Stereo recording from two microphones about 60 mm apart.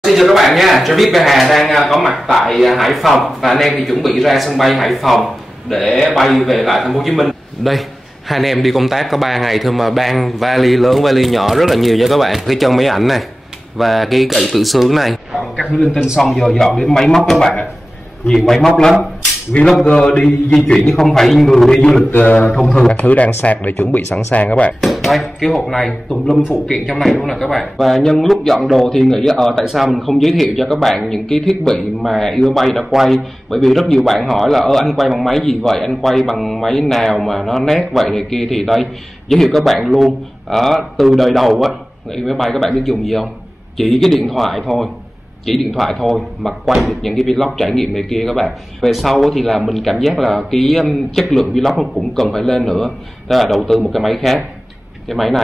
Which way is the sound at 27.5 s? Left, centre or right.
Centre.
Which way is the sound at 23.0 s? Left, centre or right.
Left.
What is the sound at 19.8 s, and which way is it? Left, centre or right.
A man's voice, centre.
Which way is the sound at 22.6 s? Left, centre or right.
Centre.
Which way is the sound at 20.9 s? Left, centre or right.
Centre.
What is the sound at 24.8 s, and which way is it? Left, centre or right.
Speech, centre.